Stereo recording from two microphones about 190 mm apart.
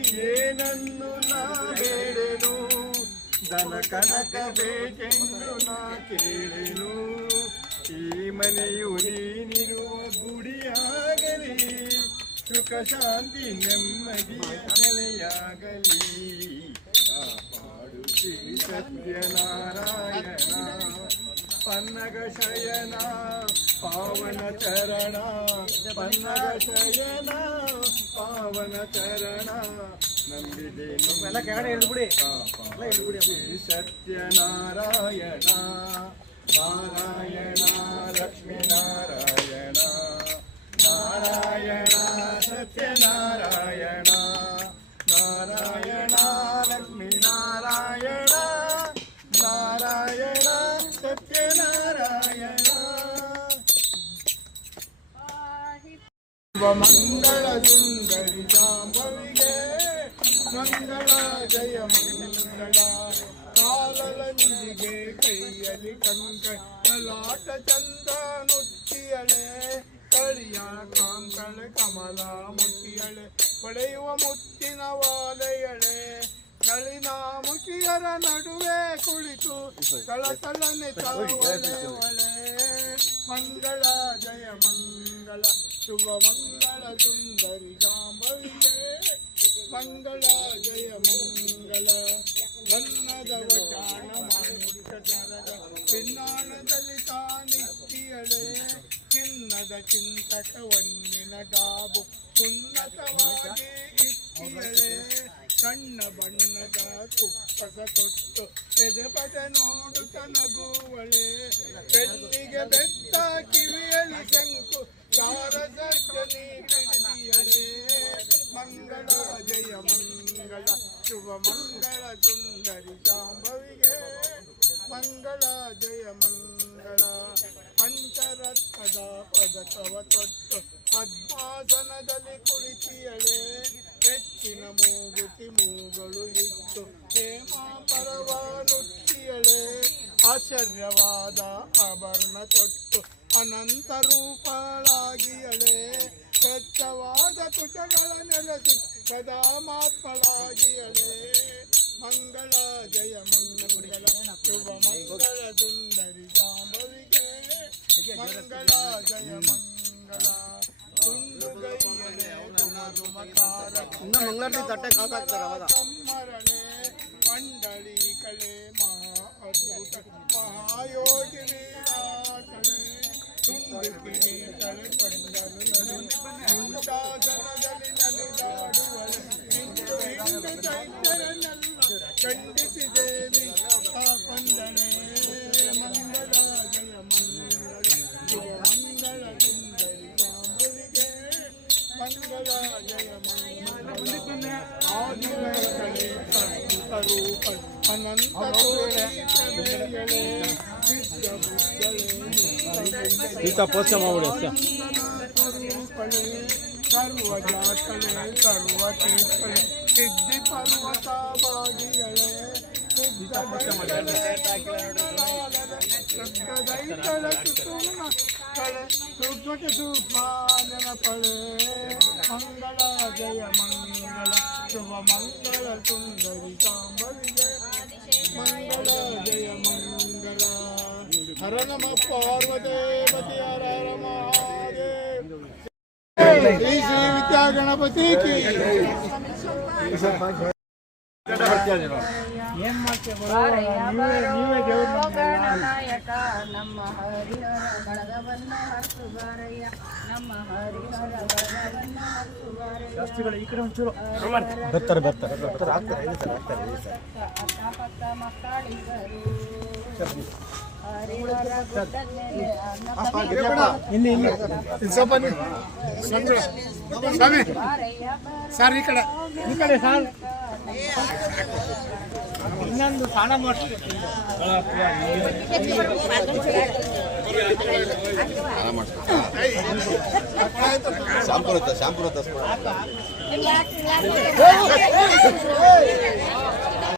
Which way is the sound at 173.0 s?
75° right (ahead or behind).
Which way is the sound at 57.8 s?
20° left (ahead or behind).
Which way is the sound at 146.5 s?
40° right (ahead or behind).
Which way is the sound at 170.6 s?
40° right (ahead or behind).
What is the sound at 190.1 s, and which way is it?
Music, 40° right (ahead or behind).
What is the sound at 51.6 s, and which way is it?
Music, 55° right (ahead or behind).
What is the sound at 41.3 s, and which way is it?
Music, 60° left (ahead or behind).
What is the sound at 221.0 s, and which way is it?
Speech, 30° left (ahead or behind).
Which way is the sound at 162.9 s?
25° right (ahead or behind).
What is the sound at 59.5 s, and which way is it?
Jingle bell, 25° left (ahead or behind).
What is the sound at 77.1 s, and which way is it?
Music, 10° right (ahead or behind).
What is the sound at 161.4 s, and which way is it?
Speech, 50° right (ahead or behind).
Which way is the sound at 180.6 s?
50° right (ahead or behind).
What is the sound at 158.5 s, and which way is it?
Music, 25° right (ahead or behind).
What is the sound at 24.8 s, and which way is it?
Music, 40° left (ahead or behind).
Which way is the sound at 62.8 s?
15° left (ahead or behind).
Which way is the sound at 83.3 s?
15° left (ahead or behind).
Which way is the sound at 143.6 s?
35° right (ahead or behind).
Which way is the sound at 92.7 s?
60° left (ahead or behind).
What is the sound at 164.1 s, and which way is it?
Speech, 5° right (ahead or behind).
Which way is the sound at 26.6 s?
35° left (ahead or behind).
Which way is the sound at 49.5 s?
25° right (ahead or behind).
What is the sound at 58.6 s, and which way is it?
Music, 15° left (ahead or behind).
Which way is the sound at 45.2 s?
35° left (ahead or behind).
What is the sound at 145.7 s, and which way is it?
Jingle bell, 45° right (ahead or behind).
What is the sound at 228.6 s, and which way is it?
Music, 35° left (ahead or behind).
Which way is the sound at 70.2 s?
5° left (ahead or behind).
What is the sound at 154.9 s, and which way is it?
Speech, 45° right (ahead or behind).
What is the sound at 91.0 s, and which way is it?
Music, 60° left (ahead or behind).